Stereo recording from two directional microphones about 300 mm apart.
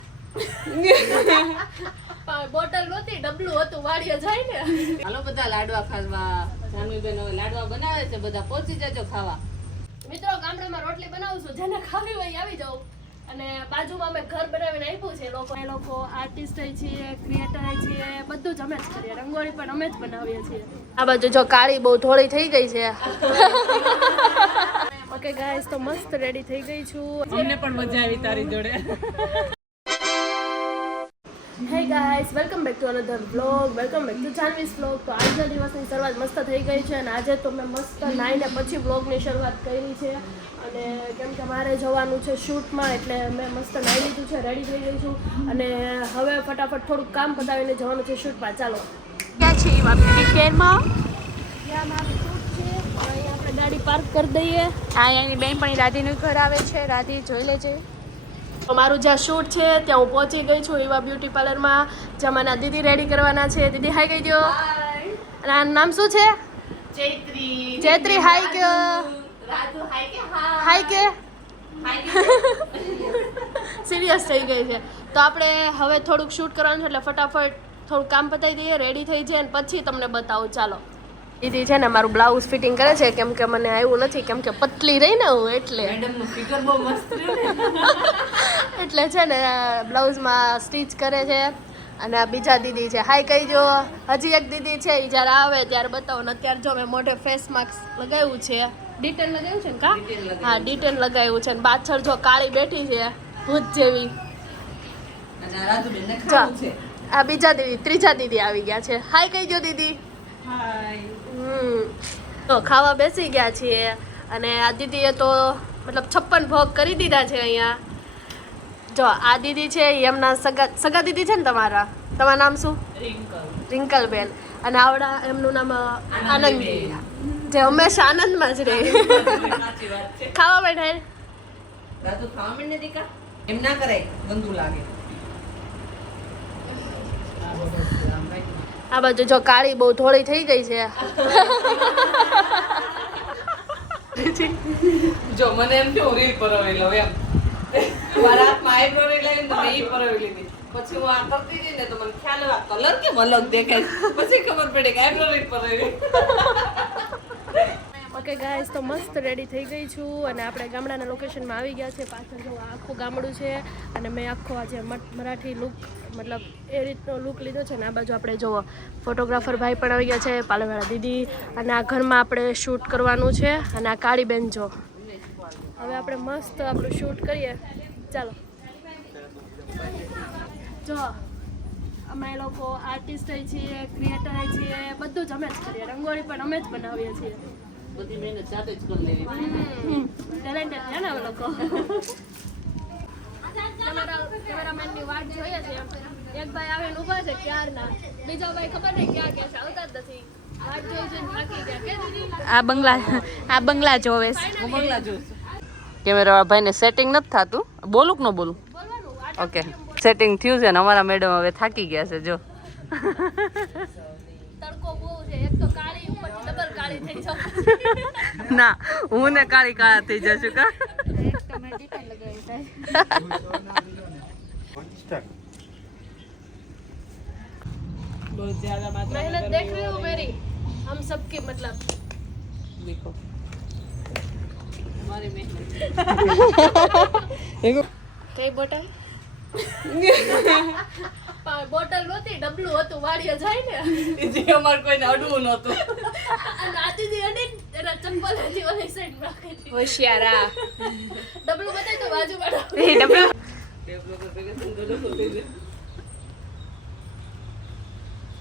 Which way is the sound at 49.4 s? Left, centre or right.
Centre.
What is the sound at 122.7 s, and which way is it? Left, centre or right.
A woman's voice, centre.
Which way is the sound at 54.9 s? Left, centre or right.
Centre.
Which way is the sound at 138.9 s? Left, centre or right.
Centre.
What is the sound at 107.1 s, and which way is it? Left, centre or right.
A woman's voice, centre.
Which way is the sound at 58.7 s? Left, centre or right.
Right.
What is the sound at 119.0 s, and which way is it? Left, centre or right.
A woman's voice, centre.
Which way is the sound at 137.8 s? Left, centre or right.
Centre.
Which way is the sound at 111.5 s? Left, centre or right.
Centre.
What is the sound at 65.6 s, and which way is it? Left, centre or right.
A woman's voice, centre.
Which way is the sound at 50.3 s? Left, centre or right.
Centre.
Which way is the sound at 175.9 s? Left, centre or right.
Centre.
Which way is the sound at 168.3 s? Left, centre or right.
Centre.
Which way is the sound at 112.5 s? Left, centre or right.
Centre.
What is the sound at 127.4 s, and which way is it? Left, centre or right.
A woman's voice, centre.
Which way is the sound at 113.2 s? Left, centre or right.
Centre.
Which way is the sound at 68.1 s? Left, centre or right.
Centre.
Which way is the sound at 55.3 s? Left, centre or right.
Centre.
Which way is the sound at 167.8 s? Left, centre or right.
Right.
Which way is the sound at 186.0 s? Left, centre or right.
Centre.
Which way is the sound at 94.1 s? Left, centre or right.
Centre.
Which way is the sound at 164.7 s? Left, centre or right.
Centre.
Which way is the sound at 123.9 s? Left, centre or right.
Centre.